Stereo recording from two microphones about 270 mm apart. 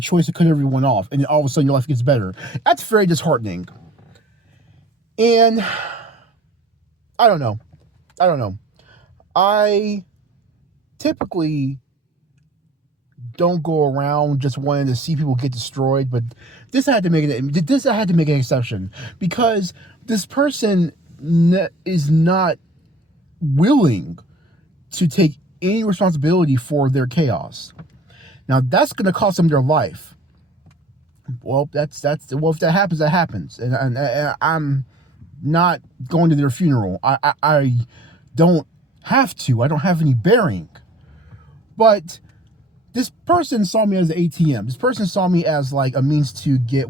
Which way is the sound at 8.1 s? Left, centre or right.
Right.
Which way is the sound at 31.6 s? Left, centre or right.
Centre.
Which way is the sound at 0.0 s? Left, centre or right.
Centre.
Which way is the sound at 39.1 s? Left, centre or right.
Centre.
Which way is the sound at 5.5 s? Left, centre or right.
Right.